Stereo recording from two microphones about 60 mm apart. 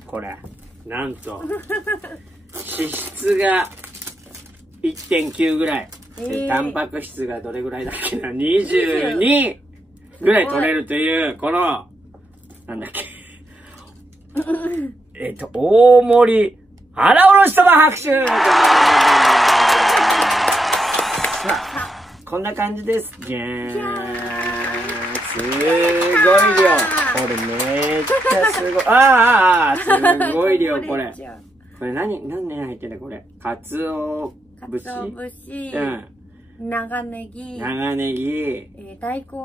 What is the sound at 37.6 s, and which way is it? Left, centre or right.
Speech, right.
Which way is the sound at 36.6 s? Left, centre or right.
Left.